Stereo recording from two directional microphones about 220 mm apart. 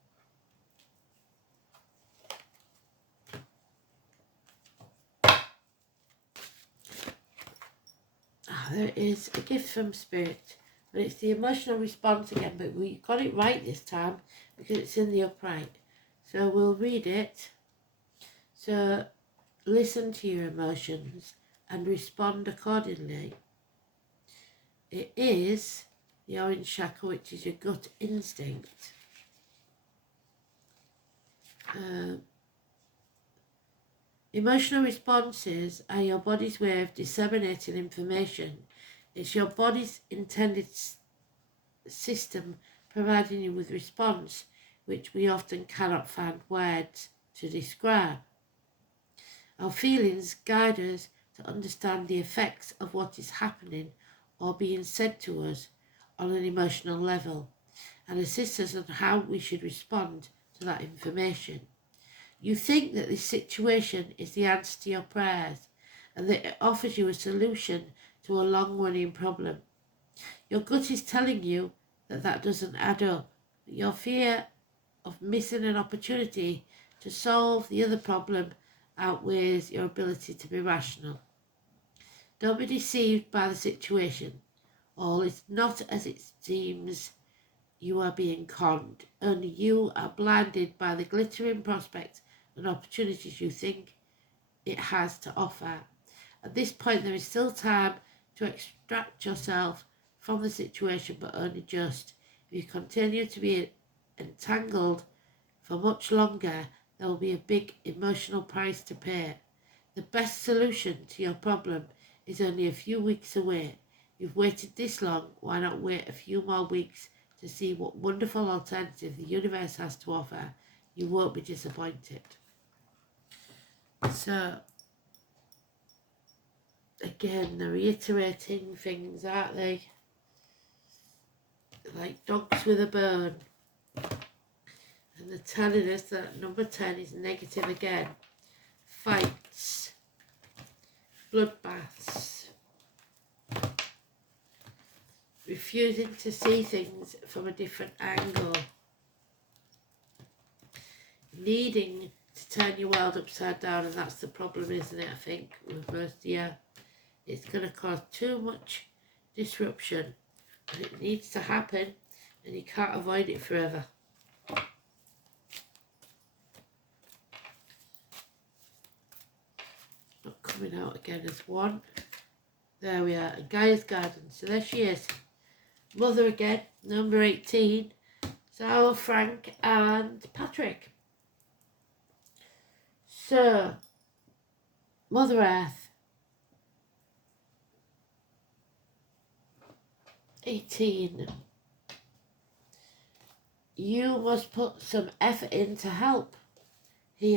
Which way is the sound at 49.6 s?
45° right (ahead or behind).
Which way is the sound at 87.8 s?
45° right (ahead or behind).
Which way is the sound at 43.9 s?
45° right (ahead or behind).